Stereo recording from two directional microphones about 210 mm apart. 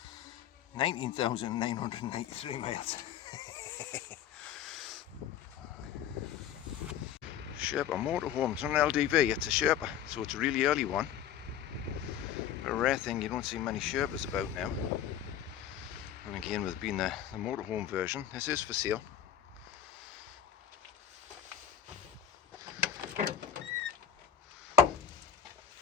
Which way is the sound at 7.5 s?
5° right (ahead or behind).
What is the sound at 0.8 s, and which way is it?
Speech, 25° left (ahead or behind).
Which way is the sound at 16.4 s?
Centre (ahead or behind).